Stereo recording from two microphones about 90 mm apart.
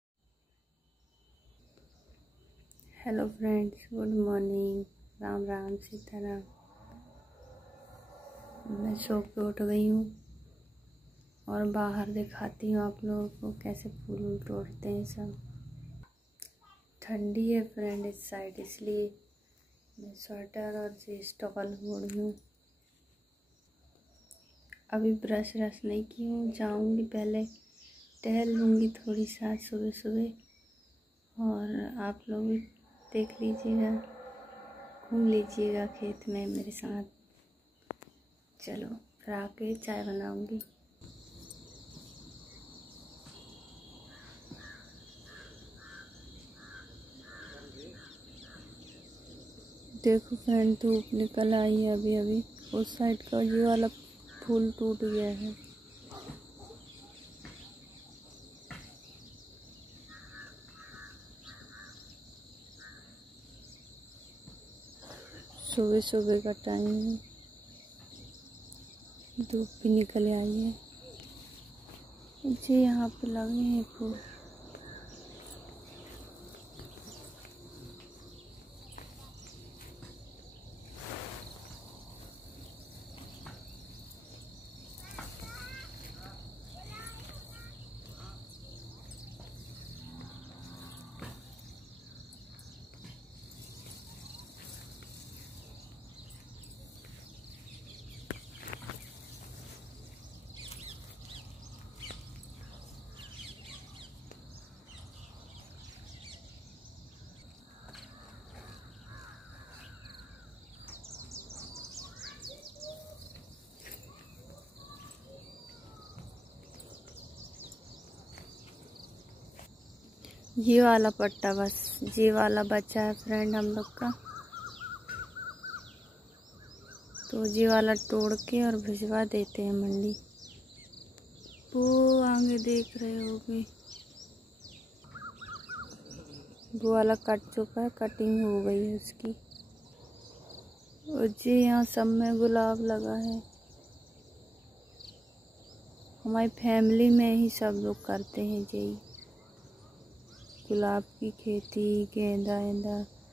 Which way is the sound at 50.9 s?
75° right (ahead or behind).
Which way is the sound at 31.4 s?
15° right (ahead or behind).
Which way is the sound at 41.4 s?
15° right (ahead or behind).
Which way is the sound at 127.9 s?
30° right (ahead or behind).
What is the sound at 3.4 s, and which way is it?
Speech, 20° right (ahead or behind).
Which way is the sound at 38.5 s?
35° right (ahead or behind).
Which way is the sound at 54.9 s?
25° right (ahead or behind).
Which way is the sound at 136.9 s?
25° right (ahead or behind).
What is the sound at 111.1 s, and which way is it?
Bird, 30° right (ahead or behind).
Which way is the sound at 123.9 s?
15° right (ahead or behind).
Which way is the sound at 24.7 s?
15° right (ahead or behind).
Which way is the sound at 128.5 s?
20° right (ahead or behind).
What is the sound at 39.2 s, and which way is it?
Speech, 25° right (ahead or behind).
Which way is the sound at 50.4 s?
50° right (ahead or behind).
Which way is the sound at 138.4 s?
15° right (ahead or behind).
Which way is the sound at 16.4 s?
25° right (ahead or behind).